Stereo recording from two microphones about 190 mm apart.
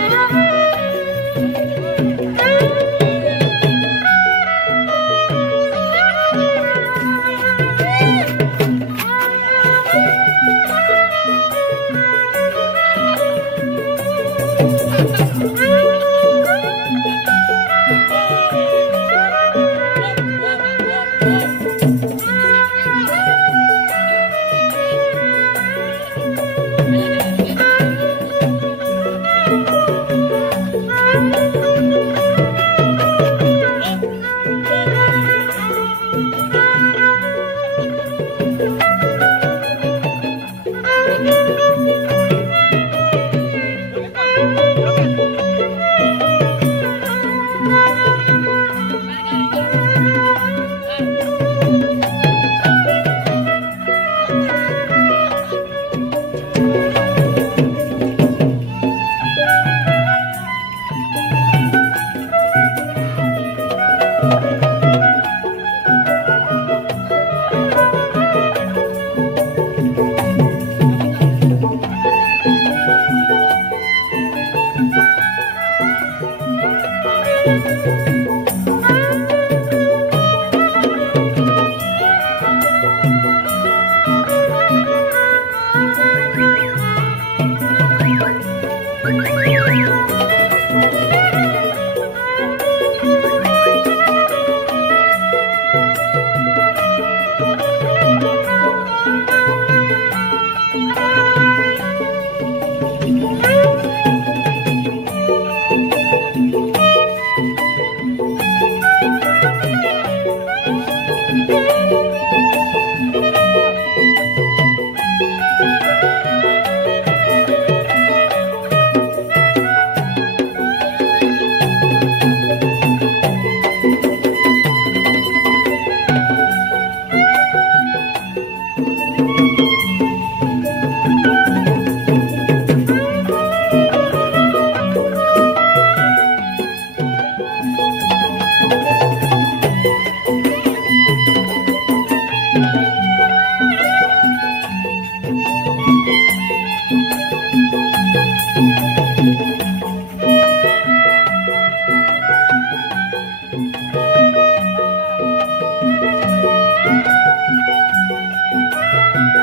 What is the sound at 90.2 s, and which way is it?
Music, 40° left (ahead or behind).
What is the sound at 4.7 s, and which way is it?
Music, 35° left (ahead or behind).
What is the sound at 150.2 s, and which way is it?
Music, 45° left (ahead or behind).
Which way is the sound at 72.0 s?
35° left (ahead or behind).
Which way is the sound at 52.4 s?
30° left (ahead or behind).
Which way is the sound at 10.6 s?
35° left (ahead or behind).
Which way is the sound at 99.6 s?
35° left (ahead or behind).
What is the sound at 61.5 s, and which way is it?
Music, 35° left (ahead or behind).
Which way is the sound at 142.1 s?
55° left (ahead or behind).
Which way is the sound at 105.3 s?
35° left (ahead or behind).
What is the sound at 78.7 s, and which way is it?
Music, 40° left (ahead or behind).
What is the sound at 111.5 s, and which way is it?
Music, 35° left (ahead or behind).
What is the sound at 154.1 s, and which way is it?
Music, 40° left (ahead or behind).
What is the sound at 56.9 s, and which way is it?
Music, 45° left (ahead or behind).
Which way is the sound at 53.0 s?
40° left (ahead or behind).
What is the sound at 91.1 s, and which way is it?
Music, 45° left (ahead or behind).